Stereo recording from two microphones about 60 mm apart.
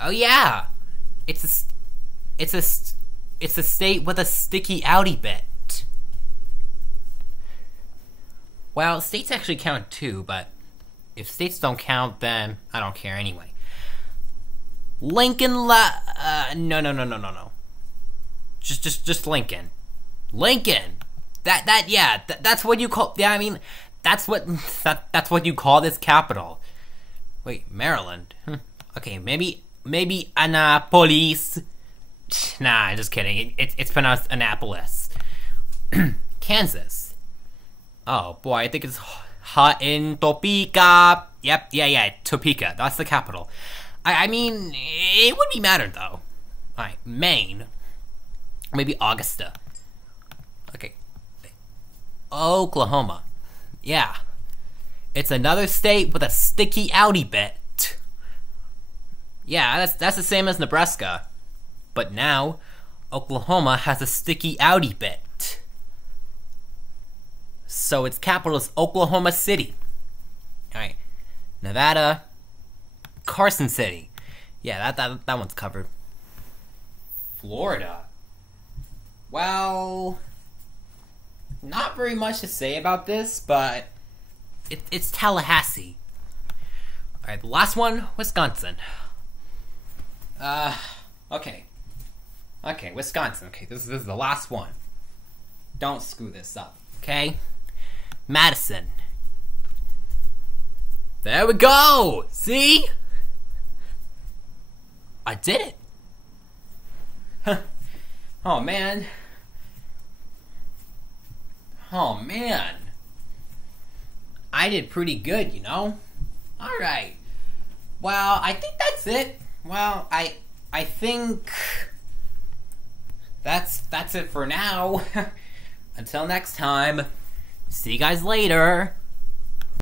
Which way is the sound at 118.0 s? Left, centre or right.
Centre.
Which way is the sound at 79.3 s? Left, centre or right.
Centre.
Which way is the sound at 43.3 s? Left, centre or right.
Centre.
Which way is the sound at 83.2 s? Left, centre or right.
Centre.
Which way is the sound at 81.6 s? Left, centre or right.
Centre.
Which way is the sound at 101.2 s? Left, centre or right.
Centre.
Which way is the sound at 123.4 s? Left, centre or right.
Centre.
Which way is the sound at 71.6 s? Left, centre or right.
Centre.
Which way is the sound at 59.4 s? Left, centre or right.
Centre.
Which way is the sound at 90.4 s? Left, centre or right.
Centre.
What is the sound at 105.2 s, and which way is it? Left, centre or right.
Speech, centre.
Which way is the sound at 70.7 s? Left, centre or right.
Centre.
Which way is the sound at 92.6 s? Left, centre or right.
Centre.